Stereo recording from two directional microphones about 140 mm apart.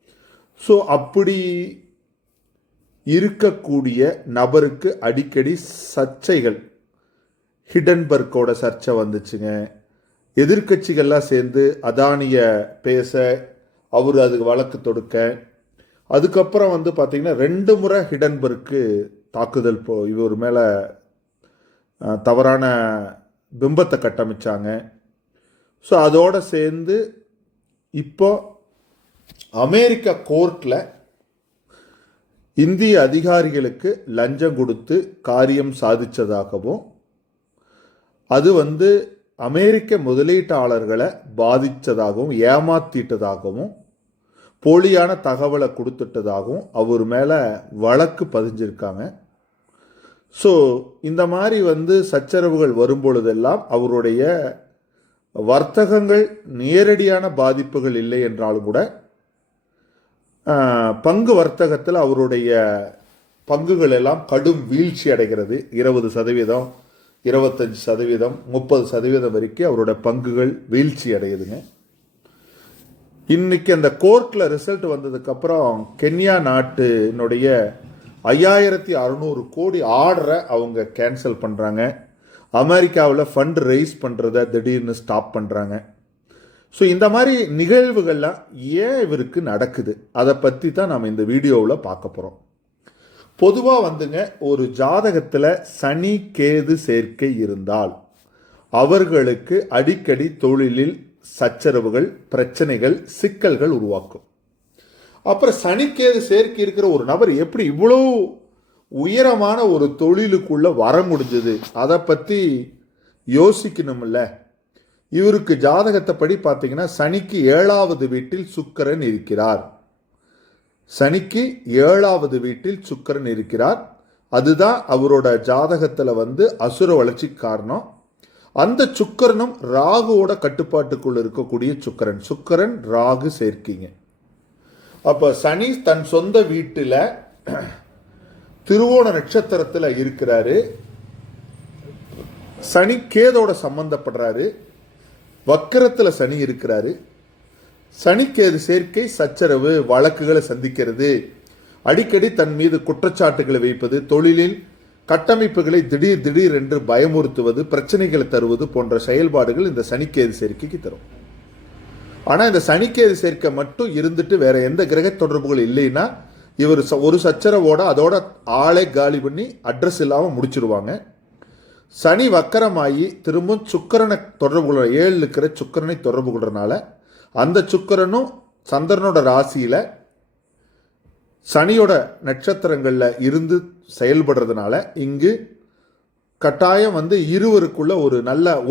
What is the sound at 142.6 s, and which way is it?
A man's voice, 20° left (ahead or behind).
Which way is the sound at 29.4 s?
35° left (ahead or behind).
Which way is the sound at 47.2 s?
25° left (ahead or behind).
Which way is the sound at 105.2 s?
40° left (ahead or behind).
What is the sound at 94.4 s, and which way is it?
Speech, 25° left (ahead or behind).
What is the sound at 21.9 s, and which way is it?
Speech, 20° left (ahead or behind).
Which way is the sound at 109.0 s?
30° left (ahead or behind).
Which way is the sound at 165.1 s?
20° left (ahead or behind).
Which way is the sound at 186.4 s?
25° left (ahead or behind).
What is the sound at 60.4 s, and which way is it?
A man's voice, 20° left (ahead or behind).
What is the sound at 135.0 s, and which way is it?
Speech, 35° left (ahead or behind).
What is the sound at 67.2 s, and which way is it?
A man's voice, 35° left (ahead or behind).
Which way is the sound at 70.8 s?
20° left (ahead or behind).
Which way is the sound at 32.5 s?
20° left (ahead or behind).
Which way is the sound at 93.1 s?
30° left (ahead or behind).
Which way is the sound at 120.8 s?
25° left (ahead or behind).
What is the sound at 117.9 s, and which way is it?
Speech, 25° left (ahead or behind).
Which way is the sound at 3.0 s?
25° left (ahead or behind).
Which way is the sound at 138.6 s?
25° left (ahead or behind).